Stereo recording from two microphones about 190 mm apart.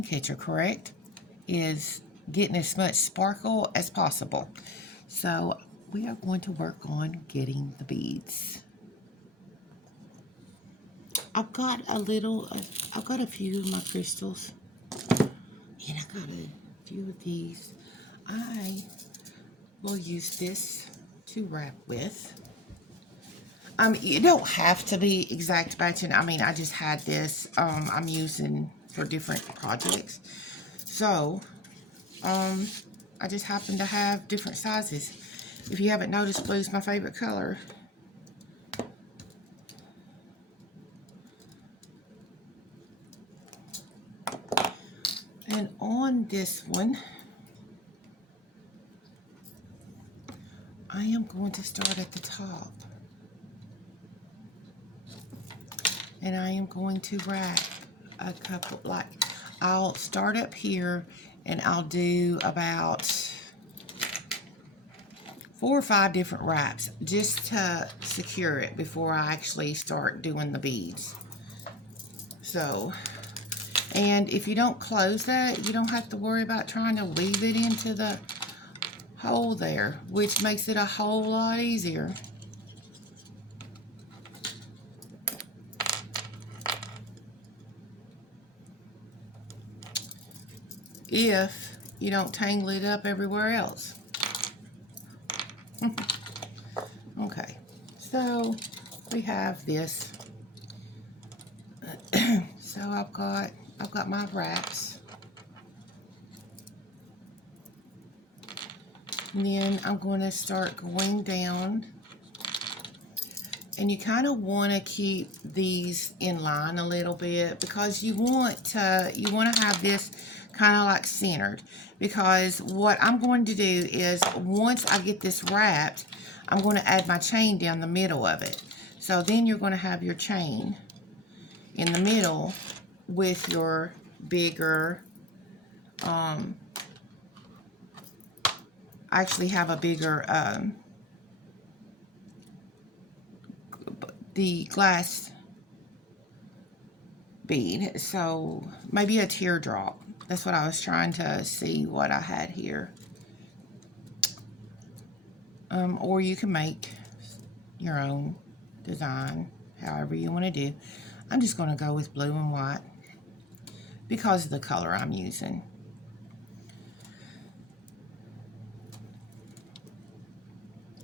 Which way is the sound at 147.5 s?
60° left (ahead or behind).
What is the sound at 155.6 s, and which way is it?
Speech, 70° left (ahead or behind).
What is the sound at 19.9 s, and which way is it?
Speech, 65° left (ahead or behind).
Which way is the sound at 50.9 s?
70° left (ahead or behind).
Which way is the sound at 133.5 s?
75° left (ahead or behind).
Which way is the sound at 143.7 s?
65° left (ahead or behind).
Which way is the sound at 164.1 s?
65° left (ahead or behind).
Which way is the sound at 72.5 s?
70° left (ahead or behind).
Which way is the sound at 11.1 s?
40° left (ahead or behind).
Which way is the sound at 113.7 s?
75° left (ahead or behind).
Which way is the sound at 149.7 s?
65° left (ahead or behind).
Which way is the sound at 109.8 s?
70° left (ahead or behind).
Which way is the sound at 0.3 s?
70° left (ahead or behind).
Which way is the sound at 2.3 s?
65° left (ahead or behind).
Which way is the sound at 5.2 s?
55° left (ahead or behind).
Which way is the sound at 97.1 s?
60° left (ahead or behind).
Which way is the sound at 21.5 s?
75° left (ahead or behind).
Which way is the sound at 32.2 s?
90° left.